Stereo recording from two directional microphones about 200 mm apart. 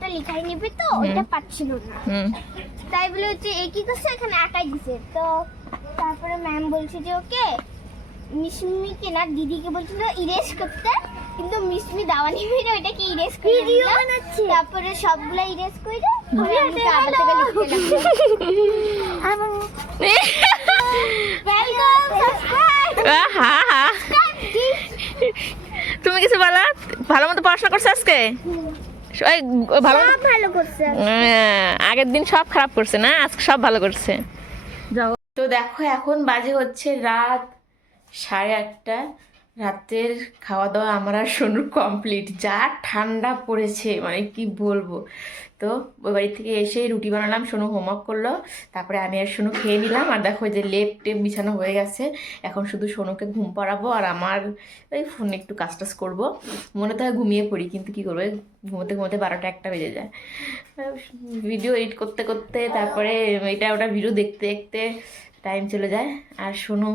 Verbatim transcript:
লিখাই নিবি তো ওইটা পাচ্ছিল না তাই বলে হচ্ছে এই কি করছে এখানে আঁকাই দিছে তো তারপরে ম্যাম বলছে যে ওকে মিশমিকে না দিদিকে বলছিল ইরেজ করতে কিন্তু মিশমি দাওয়ানি মেরে ওইটাকে ইরেজ করে দিল তারপরে সবগুলা ইরেজ করে আমি আবার থেকে লিখতে লাগলাম ওয়েলকাম সাবস্ক্রাইব হ্যাঁ হ্যাঁ তুমি কিছু বলো ভালো মতো পড়াশোনা করছ আজকে ওই ভালো ভালো করছে আগের দিন সব খারাপ করছে না আজকে সব ভালো করছে যাও তো দেখো এখন বাজে হচ্ছে রাত সাড়ে আটটা রাতের খাওয়া দাওয়া আমার আর সোনুর কমপ্লিট যা ঠান্ডা পড়েছে মানে কি বলবো তো ওই বাড়ি থেকে এসে রুটি বানালাম সোনু হোমওয়ার্ক করলো তারপরে আমি আর সোনু খেয়ে নিলাম আর দেখো যে লেপ টেপ বিছানো হয়ে গেছে এখন শুধু সোনুকে ঘুম পাড়াবো আর আমার ওই ফোনে একটু কাজ টাজ করবো মনে তো হয় ঘুমিয়ে পড়ি কিন্তু কী করবো ঘুমোতে ঘুমোতে বারোটা একটা বেজে যায় ভিডিও এডিট করতে করতে তারপরে এটা ওটা ভিডিও দেখতে দেখতে টাইম চলে যায় আর সোনু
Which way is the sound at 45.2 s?
10° left (ahead or behind).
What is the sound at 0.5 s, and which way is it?
Speech, 30° left (ahead or behind).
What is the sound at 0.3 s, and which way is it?
Speech, 5° left (ahead or behind).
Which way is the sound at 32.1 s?
15° left (ahead or behind).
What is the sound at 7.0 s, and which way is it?
A child's voice, 35° left (ahead or behind).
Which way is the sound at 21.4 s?
25° left (ahead or behind).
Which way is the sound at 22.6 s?
15° left (ahead or behind).